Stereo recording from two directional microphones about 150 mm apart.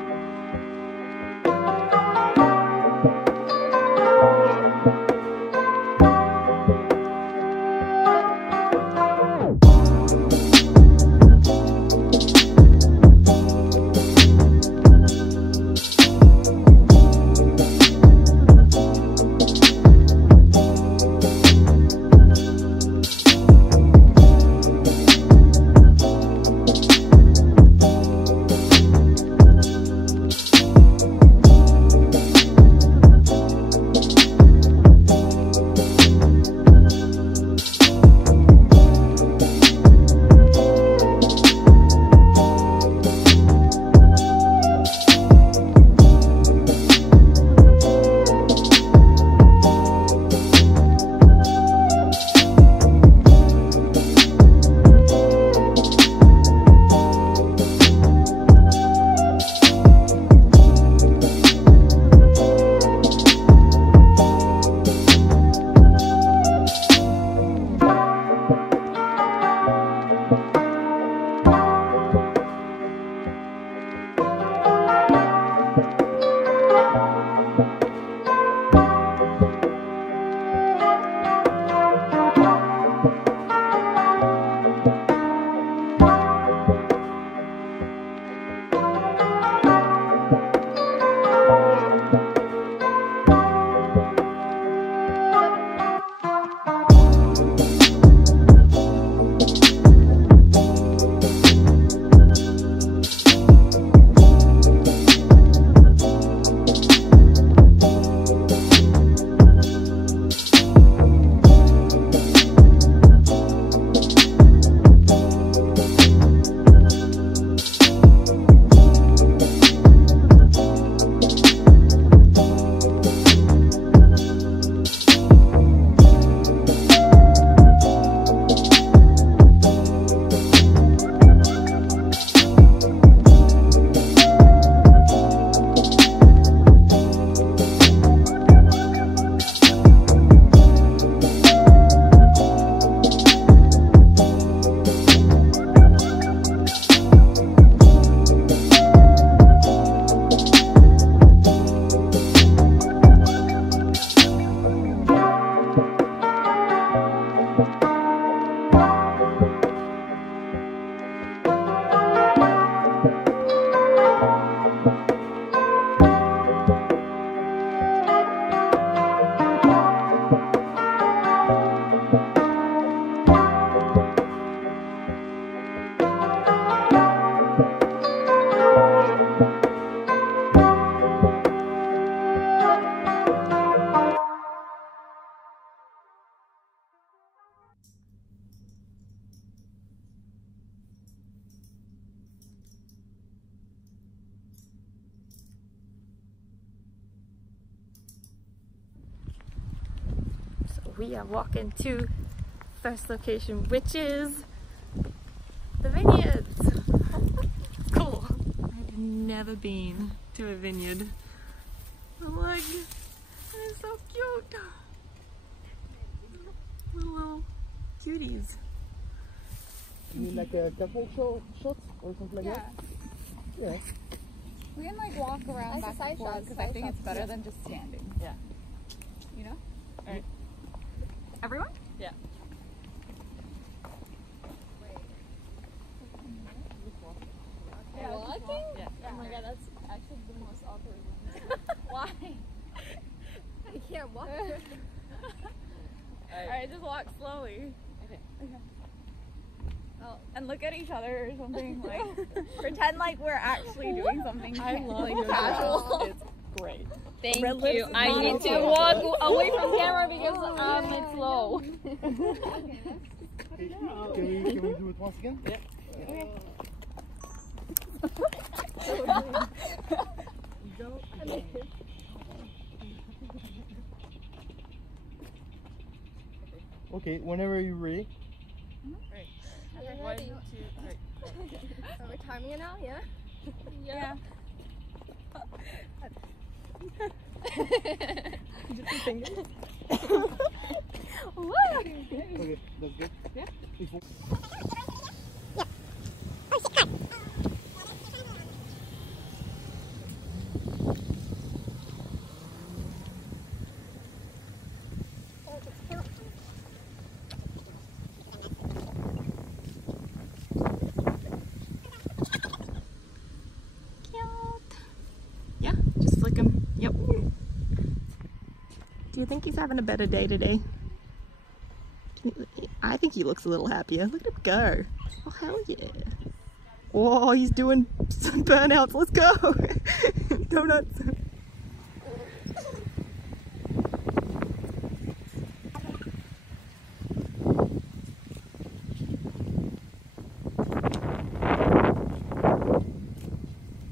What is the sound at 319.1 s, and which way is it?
A woman's voice, 15° right (ahead or behind).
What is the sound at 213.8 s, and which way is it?
Speech, 10° right (ahead or behind).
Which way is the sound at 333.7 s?
10° left (ahead or behind).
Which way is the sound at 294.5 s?
5° right (ahead or behind).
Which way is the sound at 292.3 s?
90° left.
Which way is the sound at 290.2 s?
25° left (ahead or behind).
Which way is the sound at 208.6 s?
15° right (ahead or behind).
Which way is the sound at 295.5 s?
5° left (ahead or behind).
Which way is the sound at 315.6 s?
5° left (ahead or behind).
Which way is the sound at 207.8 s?
Centre (ahead or behind).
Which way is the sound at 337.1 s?
Centre (ahead or behind).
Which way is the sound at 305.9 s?
20° left (ahead or behind).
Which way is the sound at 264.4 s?
90° left.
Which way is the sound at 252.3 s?
10° right (ahead or behind).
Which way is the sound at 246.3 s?
Centre (ahead or behind).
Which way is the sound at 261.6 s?
75° left (ahead or behind).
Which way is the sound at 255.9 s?
Centre (ahead or behind).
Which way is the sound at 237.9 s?
5° right (ahead or behind).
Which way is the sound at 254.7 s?
5° left (ahead or behind).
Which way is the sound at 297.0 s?
20° left (ahead or behind).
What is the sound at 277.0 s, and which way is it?
Speech, 40° left (ahead or behind).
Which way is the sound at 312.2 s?
10° left (ahead or behind).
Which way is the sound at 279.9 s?
10° right (ahead or behind).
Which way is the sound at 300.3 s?
30° right (ahead or behind).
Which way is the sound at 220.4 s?
35° left (ahead or behind).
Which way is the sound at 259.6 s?
30° left (ahead or behind).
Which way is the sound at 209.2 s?
10° right (ahead or behind).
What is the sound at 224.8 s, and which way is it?
Speech, 25° left (ahead or behind).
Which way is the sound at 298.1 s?
25° left (ahead or behind).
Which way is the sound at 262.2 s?
85° left.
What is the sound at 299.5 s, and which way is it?
Vehicle, 25° right (ahead or behind).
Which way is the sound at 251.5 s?
5° right (ahead or behind).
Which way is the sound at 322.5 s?
20° right (ahead or behind).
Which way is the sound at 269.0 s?
30° left (ahead or behind).